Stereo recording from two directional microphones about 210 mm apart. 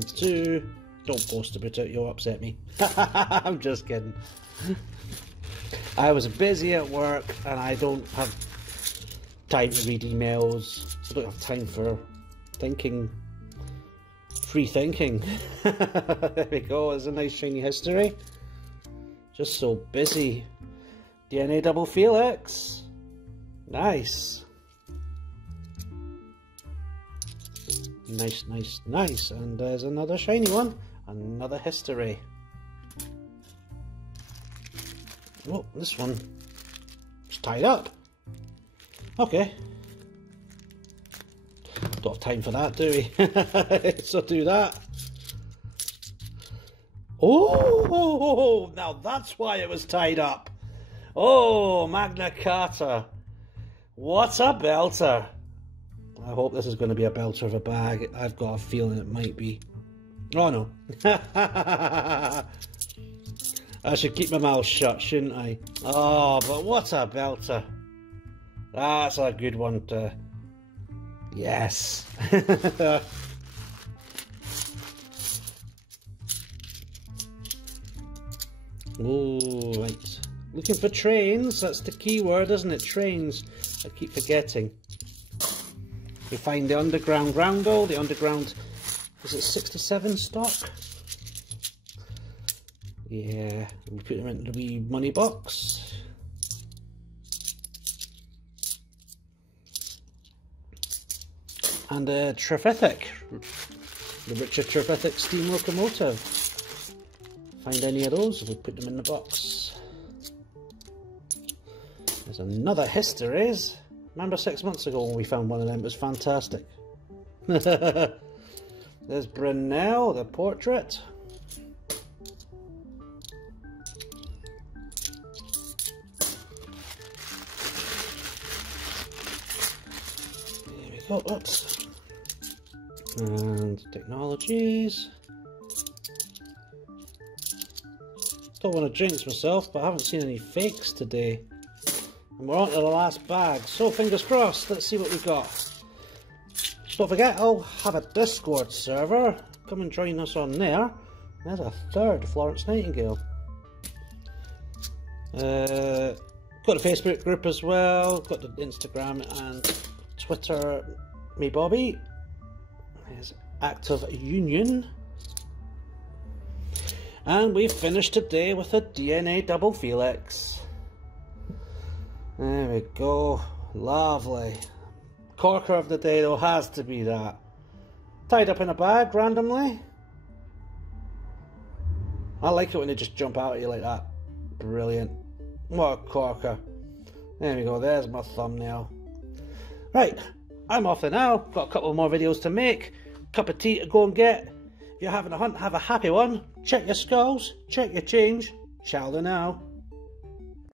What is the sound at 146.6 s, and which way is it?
Speech, 5° right (ahead or behind).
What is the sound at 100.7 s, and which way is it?
Coin, 20° right (ahead or behind).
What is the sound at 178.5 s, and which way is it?
Speech, 15° right (ahead or behind).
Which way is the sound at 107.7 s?
20° right (ahead or behind).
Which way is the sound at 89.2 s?
20° right (ahead or behind).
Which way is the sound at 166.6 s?
25° right (ahead or behind).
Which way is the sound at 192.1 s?
15° right (ahead or behind).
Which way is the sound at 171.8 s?
15° right (ahead or behind).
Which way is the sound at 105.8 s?
20° right (ahead or behind).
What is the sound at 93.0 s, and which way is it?
Speech, 25° right (ahead or behind).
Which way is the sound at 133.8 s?
25° right (ahead or behind).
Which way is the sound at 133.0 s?
25° right (ahead or behind).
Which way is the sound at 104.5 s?
25° right (ahead or behind).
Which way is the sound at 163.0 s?
15° right (ahead or behind).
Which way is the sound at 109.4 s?
25° right (ahead or behind).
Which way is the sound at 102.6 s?
Centre (ahead or behind).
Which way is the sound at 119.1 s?
15° right (ahead or behind).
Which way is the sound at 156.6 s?
30° right (ahead or behind).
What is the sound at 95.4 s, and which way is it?
Music, 30° right (ahead or behind).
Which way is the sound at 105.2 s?
5° right (ahead or behind).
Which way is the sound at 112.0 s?
25° right (ahead or behind).